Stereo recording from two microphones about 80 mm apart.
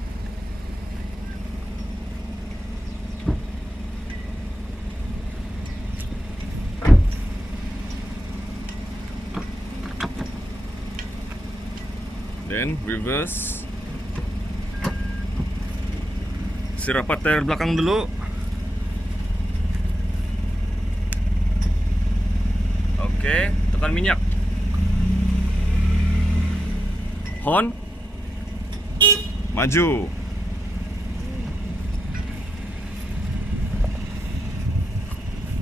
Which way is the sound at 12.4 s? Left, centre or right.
Left.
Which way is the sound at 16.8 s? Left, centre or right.
Centre.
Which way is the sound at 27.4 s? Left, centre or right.
Left.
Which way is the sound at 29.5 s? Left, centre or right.
Left.